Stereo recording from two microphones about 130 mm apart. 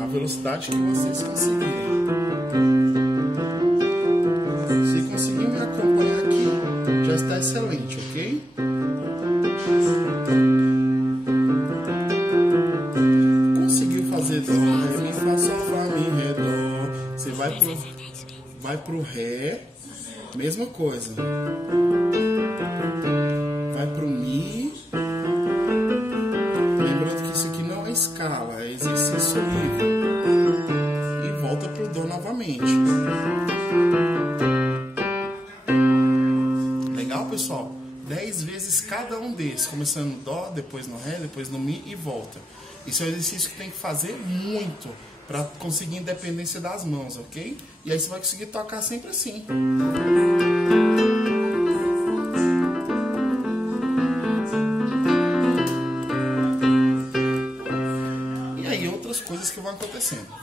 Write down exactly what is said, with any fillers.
a velocidade que vocês conseguirem. Se conseguir me acompanhar aqui, já está excelente, ok? Conseguiu fazer dó, ré, mi, fá, sol, lá, mi, ré, dó. Você vai pro, vai pro ré, mesma coisa. Vai pro mi. Lembrando que isso aqui não é escala, é exercício livre. E volta pro dó novamente. Legal, pessoal? Dez vezes cada um desses, começando no dó, depois no ré, depois no mi e volta. Isso é um exercício que tem que fazer muito para conseguir independência das mãos, ok? E aí você vai conseguir tocar sempre assim. E aí outras coisas que vão acontecendo.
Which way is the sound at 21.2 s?
20° right (ahead or behind).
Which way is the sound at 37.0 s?
5° left (ahead or behind).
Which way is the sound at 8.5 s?
25° right (ahead or behind).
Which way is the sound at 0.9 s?
20° right (ahead or behind).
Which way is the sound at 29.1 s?
20° right (ahead or behind).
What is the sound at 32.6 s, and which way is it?
Speech, 5° right (ahead or behind).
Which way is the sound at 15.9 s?
25° right (ahead or behind).